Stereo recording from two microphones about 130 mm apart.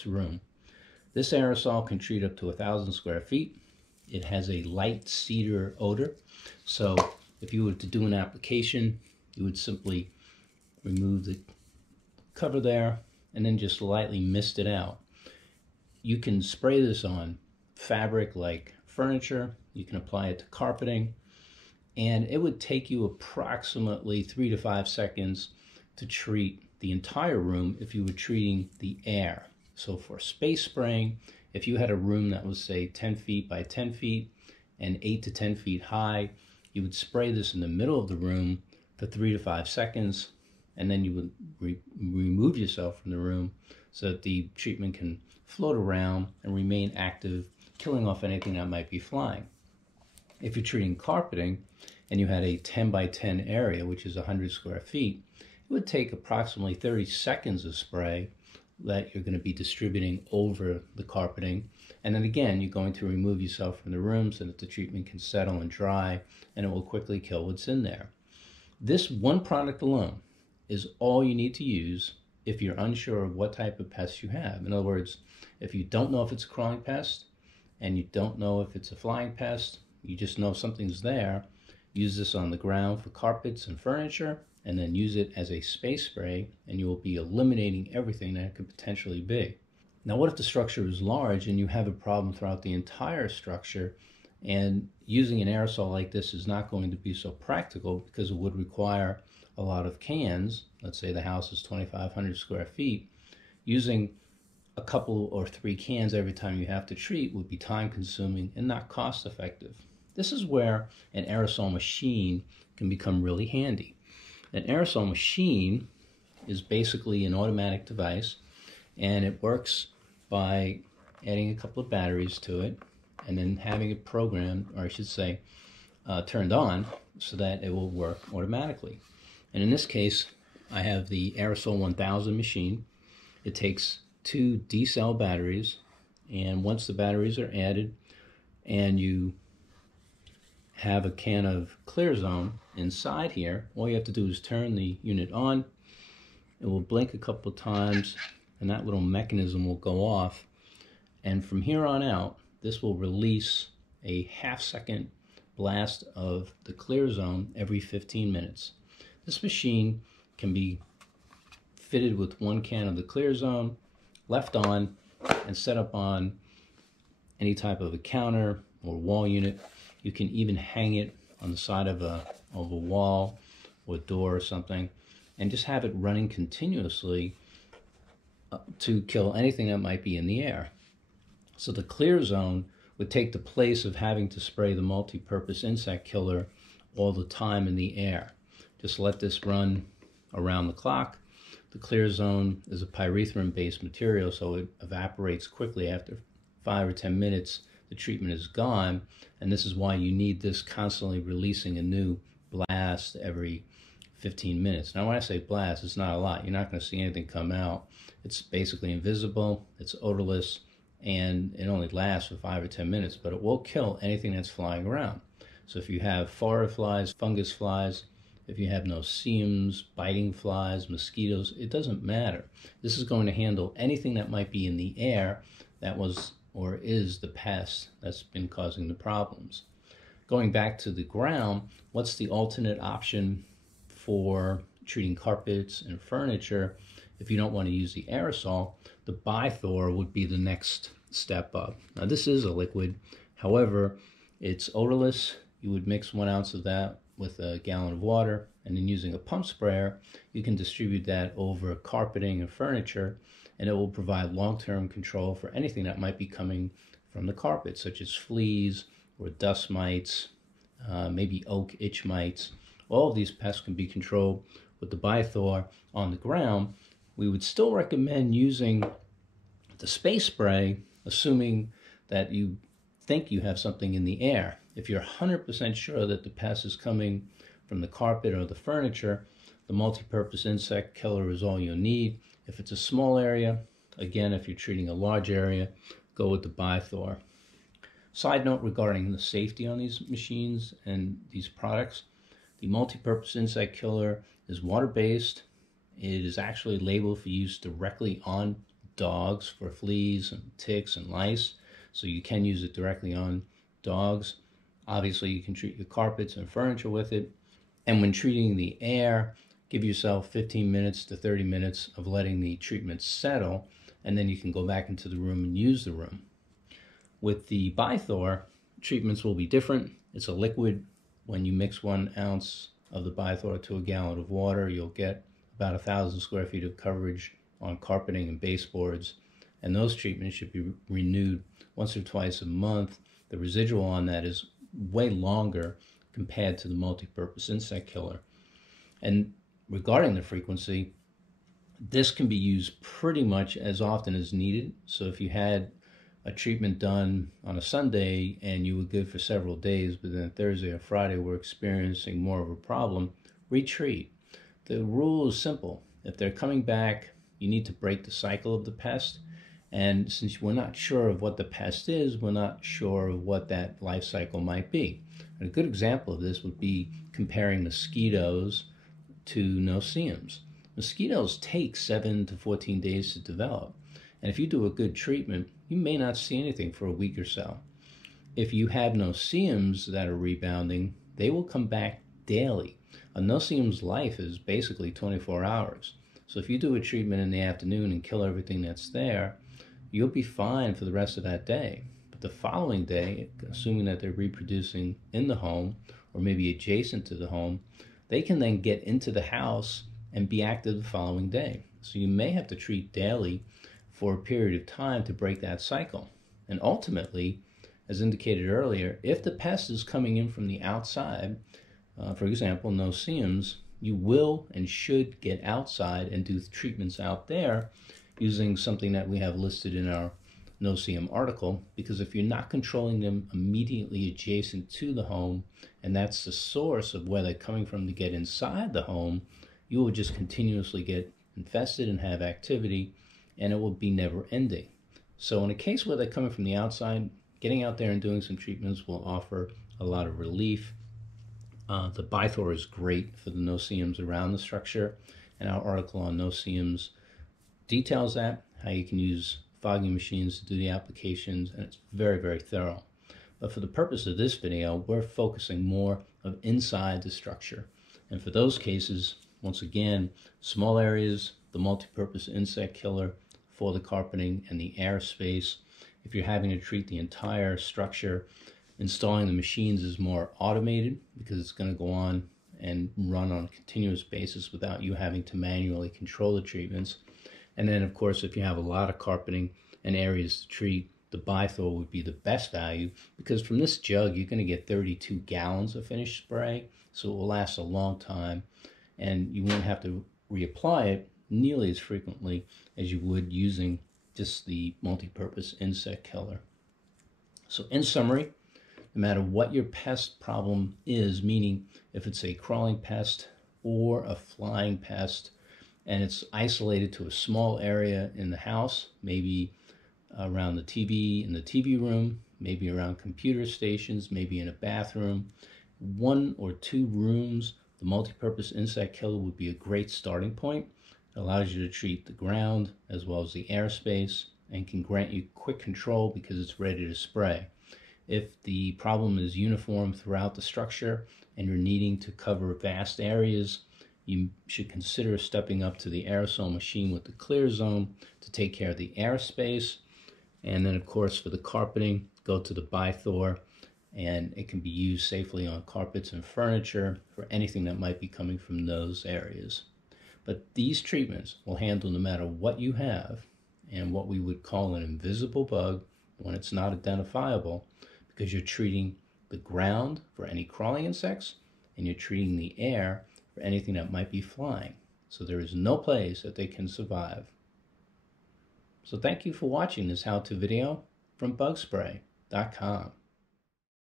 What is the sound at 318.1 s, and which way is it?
Speech, 5° left (ahead or behind).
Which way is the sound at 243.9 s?
25° right (ahead or behind).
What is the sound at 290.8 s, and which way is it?
Speech, 20° right (ahead or behind).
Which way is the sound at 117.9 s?
25° right (ahead or behind).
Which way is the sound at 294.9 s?
20° right (ahead or behind).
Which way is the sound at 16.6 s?
25° right (ahead or behind).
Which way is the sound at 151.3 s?
25° right (ahead or behind).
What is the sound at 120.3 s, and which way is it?
Speech, 20° right (ahead or behind).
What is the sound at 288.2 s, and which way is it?
Speech, 20° right (ahead or behind).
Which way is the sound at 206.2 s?
25° right (ahead or behind).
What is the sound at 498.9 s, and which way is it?
Speech, 25° right (ahead or behind).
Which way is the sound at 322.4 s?
5° left (ahead or behind).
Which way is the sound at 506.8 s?
5° left (ahead or behind).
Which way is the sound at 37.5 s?
20° right (ahead or behind).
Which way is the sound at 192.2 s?
15° right (ahead or behind).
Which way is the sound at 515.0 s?
5° right (ahead or behind).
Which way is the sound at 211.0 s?
25° right (ahead or behind).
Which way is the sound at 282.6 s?
5° left (ahead or behind).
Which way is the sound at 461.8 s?
25° right (ahead or behind).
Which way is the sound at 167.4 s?
20° right (ahead or behind).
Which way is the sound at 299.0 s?
20° right (ahead or behind).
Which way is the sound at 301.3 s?
5° left (ahead or behind).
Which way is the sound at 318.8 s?
20° right (ahead or behind).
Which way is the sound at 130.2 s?
Centre (ahead or behind).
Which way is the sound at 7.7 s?
25° right (ahead or behind).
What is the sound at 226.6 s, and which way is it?
Speech, 25° right (ahead or behind).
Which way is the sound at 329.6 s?
25° right (ahead or behind).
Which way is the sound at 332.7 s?
20° right (ahead or behind).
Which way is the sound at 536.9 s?
5° left (ahead or behind).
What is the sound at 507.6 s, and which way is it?
Speech, 25° right (ahead or behind).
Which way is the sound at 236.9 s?
25° right (ahead or behind).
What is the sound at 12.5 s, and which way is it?
Speech, 25° right (ahead or behind).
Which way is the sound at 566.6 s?
5° left (ahead or behind).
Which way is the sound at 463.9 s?
25° right (ahead or behind).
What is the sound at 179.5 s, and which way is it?
Speech, 20° right (ahead or behind).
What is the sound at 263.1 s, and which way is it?
Speech, 25° right (ahead or behind).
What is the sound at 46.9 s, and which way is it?
Speech, 25° right (ahead or behind).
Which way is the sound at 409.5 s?
5° left (ahead or behind).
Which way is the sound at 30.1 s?
5° left (ahead or behind).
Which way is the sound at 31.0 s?
20° right (ahead or behind).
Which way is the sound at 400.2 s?
20° right (ahead or behind).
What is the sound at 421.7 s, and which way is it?
Speech, 25° right (ahead or behind).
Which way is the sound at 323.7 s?
25° right (ahead or behind).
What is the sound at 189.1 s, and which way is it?
Speech, centre (ahead or behind).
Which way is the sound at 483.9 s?
20° right (ahead or behind).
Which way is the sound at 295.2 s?
5° left (ahead or behind).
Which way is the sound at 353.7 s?
20° right (ahead or behind).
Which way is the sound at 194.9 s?
25° right (ahead or behind).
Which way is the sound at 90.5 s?
20° right (ahead or behind).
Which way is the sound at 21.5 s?
20° right (ahead or behind).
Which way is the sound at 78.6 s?
20° right (ahead or behind).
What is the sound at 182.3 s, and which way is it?
Speech, 15° right (ahead or behind).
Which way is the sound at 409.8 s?
20° right (ahead or behind).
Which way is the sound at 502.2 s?
25° right (ahead or behind).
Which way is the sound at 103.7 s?
25° right (ahead or behind).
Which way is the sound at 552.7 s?
25° right (ahead or behind).